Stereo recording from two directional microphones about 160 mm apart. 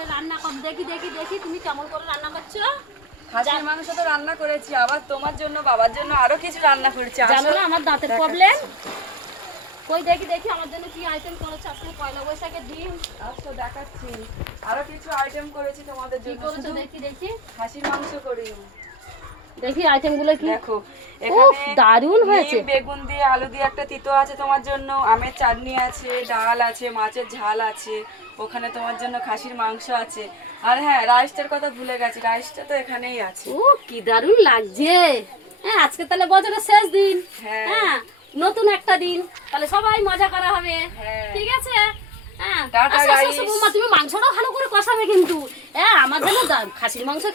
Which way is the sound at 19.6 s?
45° right (ahead or behind).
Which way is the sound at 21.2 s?
50° right (ahead or behind).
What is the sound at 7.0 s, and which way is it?
Speech, 65° right (ahead or behind).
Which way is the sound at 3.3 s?
20° right (ahead or behind).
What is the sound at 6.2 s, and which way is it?
Speech, 60° right (ahead or behind).